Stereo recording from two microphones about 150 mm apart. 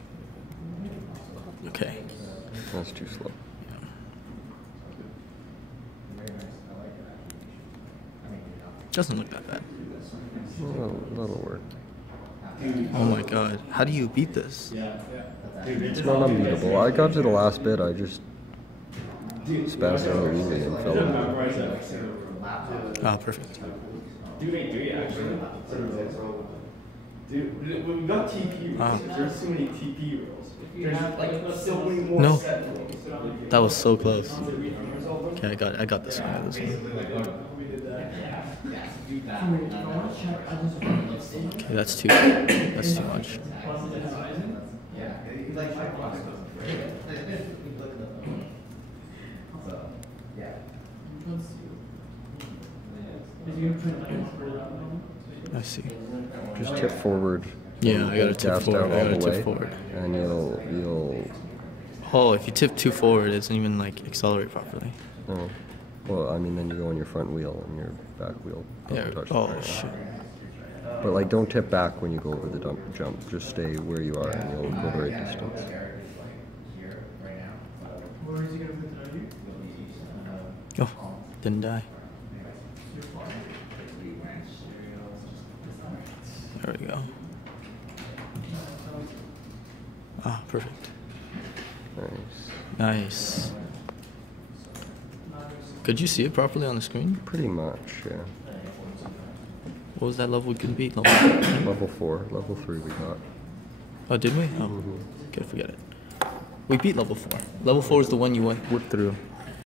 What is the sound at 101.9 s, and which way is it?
Speech, 15° right (ahead or behind).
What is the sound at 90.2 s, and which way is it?
Speech, 75° left (ahead or behind).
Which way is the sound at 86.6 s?
80° left.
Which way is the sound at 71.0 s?
15° right (ahead or behind).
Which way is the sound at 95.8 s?
60° left (ahead or behind).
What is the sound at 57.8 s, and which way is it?
Speech, 70° left (ahead or behind).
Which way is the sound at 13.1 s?
80° left.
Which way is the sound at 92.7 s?
65° left (ahead or behind).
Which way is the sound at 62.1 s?
65° left (ahead or behind).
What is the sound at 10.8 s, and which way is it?
Speech, 15° right (ahead or behind).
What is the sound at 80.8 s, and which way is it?
Speech, 65° left (ahead or behind).